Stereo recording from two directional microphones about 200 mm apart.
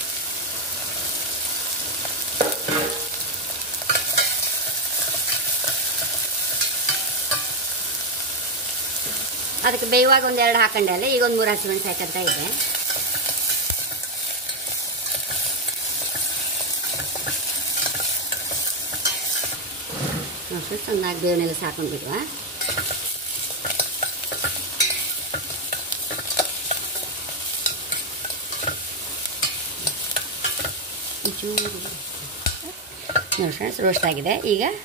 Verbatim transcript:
ಅದಕ್ಕೆ ಬೇಯುವಾಗ ಒಂದೆರಡು ಹಾಕೊಂಡೆ ಅಲ್ಲ, ಈಗ ಒಂದು ಮೂರು ಹಸಿಮೆಣಸು ಹಾಕಂತ ಇದೆ. ಚೆನ್ನಾಗಿ ಬೇವನೆಲ್ಲ ಸಾಕೊಂಡ್ಬಿಡುವ. ನೋಡಿ ಫ್ರೆಂಡ್ಸ್, ರೋಸ್ಟ್ ಆಗಿದೆ. ಈಗ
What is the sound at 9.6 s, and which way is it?
Sizzle, 50° right (ahead or behind).